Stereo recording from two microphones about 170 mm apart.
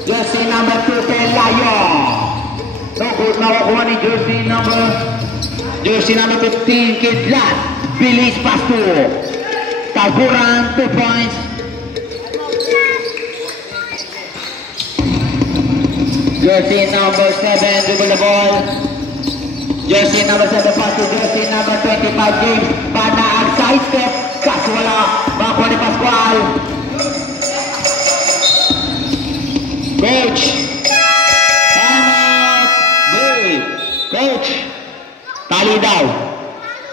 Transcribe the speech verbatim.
Jersey number two, Lion. So good nakukuha ni jersey number jersey number fifteen, Kidlat. Bilis Pasto. Taguran, two points. Jersey number seven, dribble the ball. Jersey number seven, pass to jersey number twenty-five, James. Bana ang side step. Kaso wala. Makuha ni Pascual. Coach. Coach. Tali daw.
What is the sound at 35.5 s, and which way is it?
Speech, 45° right (ahead or behind).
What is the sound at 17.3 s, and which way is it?
Speech, 65° right (ahead or behind).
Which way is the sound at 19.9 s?
35° right (ahead or behind).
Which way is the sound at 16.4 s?
70° right (ahead or behind).